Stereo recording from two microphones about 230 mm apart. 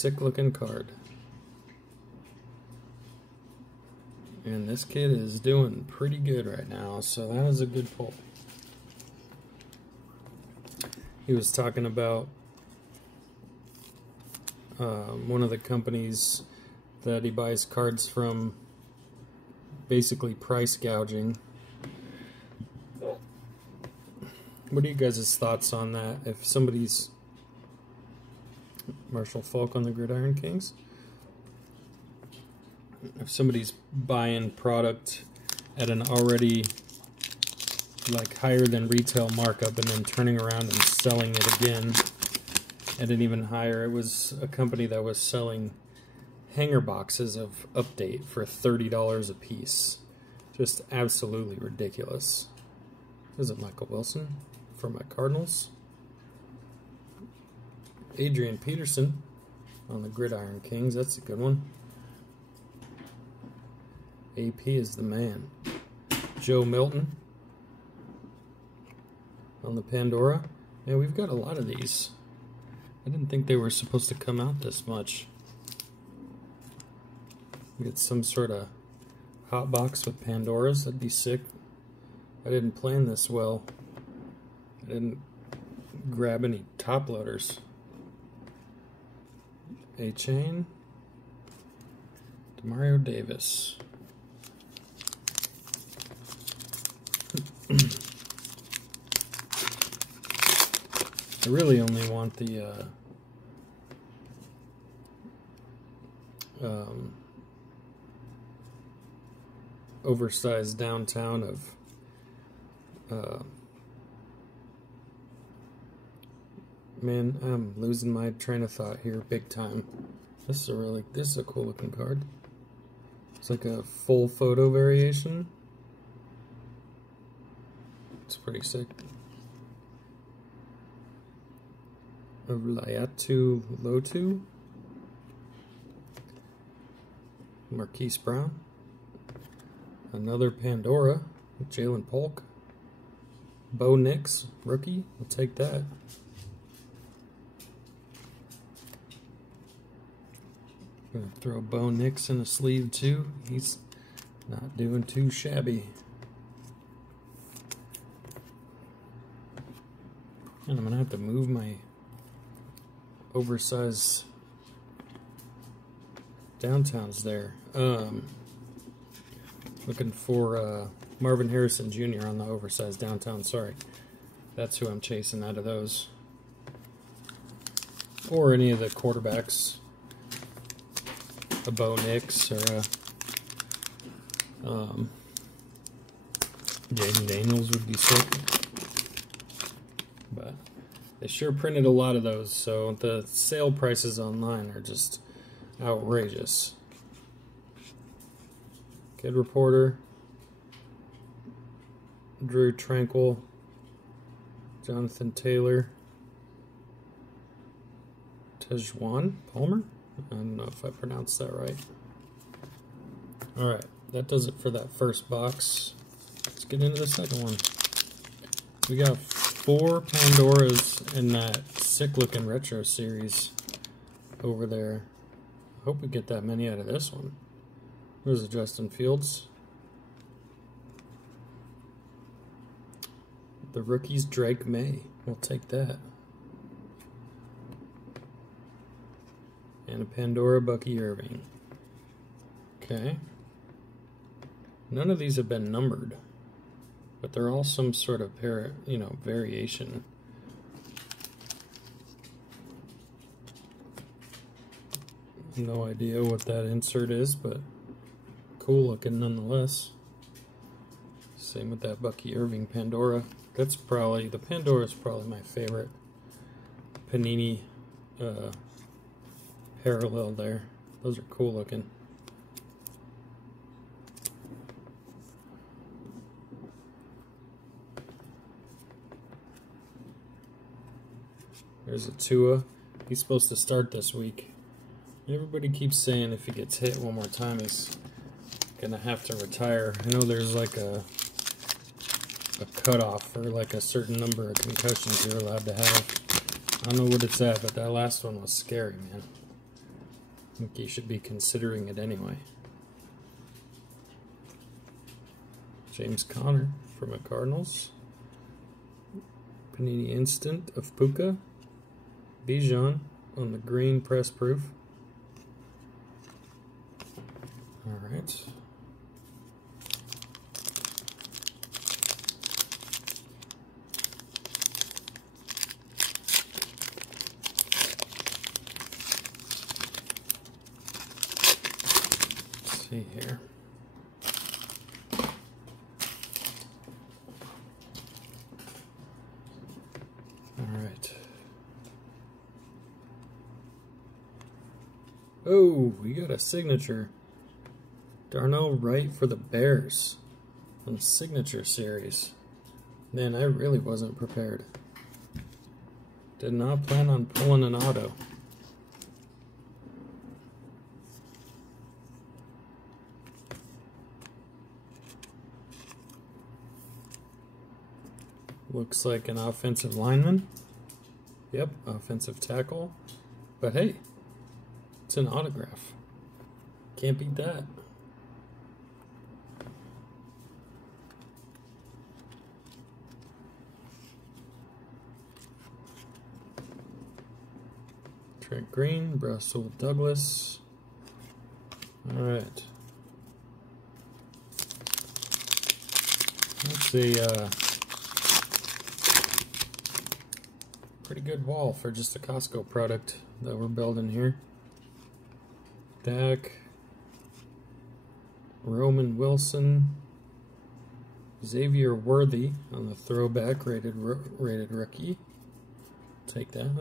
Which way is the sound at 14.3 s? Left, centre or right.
Centre.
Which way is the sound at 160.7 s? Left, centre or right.
Centre.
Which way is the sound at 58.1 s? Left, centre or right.
Centre.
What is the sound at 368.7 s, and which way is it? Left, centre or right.
Speech, centre.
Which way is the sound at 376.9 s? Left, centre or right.
Centre.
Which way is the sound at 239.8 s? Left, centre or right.
Centre.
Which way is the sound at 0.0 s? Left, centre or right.
Centre.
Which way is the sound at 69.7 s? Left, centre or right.
Centre.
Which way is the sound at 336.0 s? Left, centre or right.
Right.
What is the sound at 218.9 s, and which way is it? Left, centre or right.
Speech, centre.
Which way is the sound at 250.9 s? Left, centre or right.
Left.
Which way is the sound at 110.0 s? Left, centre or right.
Centre.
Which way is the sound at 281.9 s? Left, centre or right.
Centre.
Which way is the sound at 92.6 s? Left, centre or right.
Centre.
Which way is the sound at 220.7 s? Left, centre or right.
Centre.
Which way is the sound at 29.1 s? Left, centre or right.
Centre.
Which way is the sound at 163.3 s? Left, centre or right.
Centre.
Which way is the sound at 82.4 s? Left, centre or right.
Centre.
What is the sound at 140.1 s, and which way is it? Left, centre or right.
Speech, right.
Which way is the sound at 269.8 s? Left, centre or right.
Centre.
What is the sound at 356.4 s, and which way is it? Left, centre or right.
Speech, centre.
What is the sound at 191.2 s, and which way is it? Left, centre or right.
Speech, centre.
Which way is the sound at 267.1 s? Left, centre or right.
Centre.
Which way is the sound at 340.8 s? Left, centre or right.
Centre.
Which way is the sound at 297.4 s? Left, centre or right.
Centre.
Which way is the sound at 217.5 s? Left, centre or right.
Centre.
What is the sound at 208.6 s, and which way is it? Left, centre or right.
Speech, centre.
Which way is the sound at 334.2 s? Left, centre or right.
Right.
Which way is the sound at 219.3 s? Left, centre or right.
Centre.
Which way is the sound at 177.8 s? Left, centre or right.
Centre.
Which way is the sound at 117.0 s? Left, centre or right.
Centre.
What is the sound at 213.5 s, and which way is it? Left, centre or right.
Speech, right.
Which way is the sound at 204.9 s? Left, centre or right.
Centre.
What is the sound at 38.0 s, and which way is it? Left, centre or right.
Speech, centre.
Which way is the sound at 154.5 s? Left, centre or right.
Centre.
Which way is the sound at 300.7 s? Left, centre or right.
Centre.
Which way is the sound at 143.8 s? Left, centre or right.
Centre.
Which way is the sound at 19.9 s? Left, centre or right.
Centre.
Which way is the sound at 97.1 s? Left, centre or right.
Centre.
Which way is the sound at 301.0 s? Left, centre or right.
Centre.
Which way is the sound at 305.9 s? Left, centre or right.
Centre.